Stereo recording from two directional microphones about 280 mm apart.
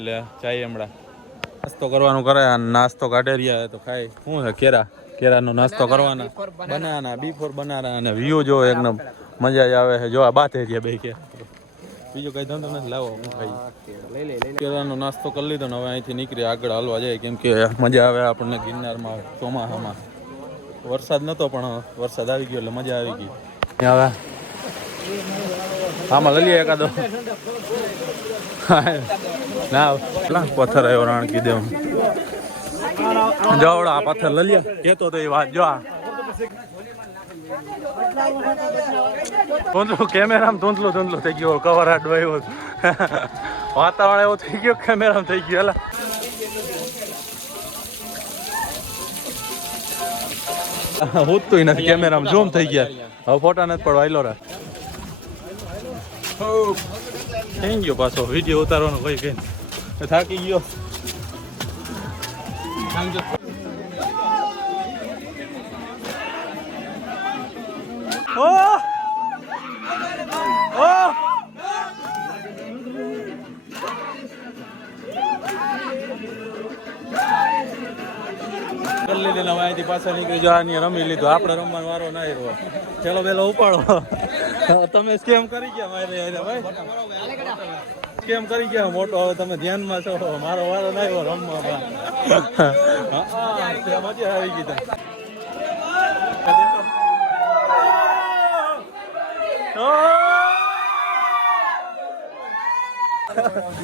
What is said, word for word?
એટલે જાય હમણાં નાસ્તો કરવાનું કરે, નાસ્તો કાઢે રહ્યા તો ખાય. શું છે કેરા કેરાનો નાસ્તો કરવાના, બનાના બીફોર બનાના અને વ્યૂ જો એકદમ મજા જ આવે છે. જો આ બાત રહ્યા બે કે બીજો કઈ ધંધો નથી, લાવો ભાઈ કેરાનો નાસ્તો કરી લીધો ને હવે અહીંથી નીકળી આગળ હાલવા જાય, કેમ કે મજા આવે આપણને ગિરનારમાં ચોમાસામાં. વરસાદ નહોતો પણ વરસાદ આવી ગયો એટલે મજા આવી ગઈ. હવે આમાં લઈ લઈએ એકાદો. ના પથ્થર આવ્યો રાણકી દેવ જવડા આ પથ્થર લઈ લે કેતો તો એ વાત. જો આ ધૂંધલું કેમેરામાં ધૂંધલું ધૂંધલું થઈ ગયું, કવર અડવાયો વાતાવરણ એવું થઈ ગયું, કેમેરામાં થઈ ગયું. એટલે હોતું નથી, કેમેરામાં ઝૂમ થઈ ગયા. હવે ફોટા નથી પડવા આયલો રા થઈ ગયો પાછો વિડીયો ઉતારવાનો કોઈ કઈ થાકી ગયો. કરી લીધી ને અહીંથી પાછા નીકળી જો આની રમી લીધું. આપણે રમવાનો વારો ના રહ્યો. ચલો પેલો ઉપાડો. તમે સ્કેમ કરી ગયા મારે ભાઈ, સ્કેમ કરી ગયા મોટો. હવે તમે ધ્યાનમાં છો, મારો વારો ના આવ્યો રમવામાં. મજા આવી ગઈ.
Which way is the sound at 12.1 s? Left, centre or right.
Centre.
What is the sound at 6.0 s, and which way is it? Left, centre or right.
A man's voice, right.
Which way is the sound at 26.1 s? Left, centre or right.
Centre.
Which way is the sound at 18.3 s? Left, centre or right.
Right.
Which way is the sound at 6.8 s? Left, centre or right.
Centre.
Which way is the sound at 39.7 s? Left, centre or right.
Centre.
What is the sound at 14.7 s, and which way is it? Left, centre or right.
A man's voice, centre.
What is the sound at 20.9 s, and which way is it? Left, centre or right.
A man's voice, centre.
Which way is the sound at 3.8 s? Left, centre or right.
Centre.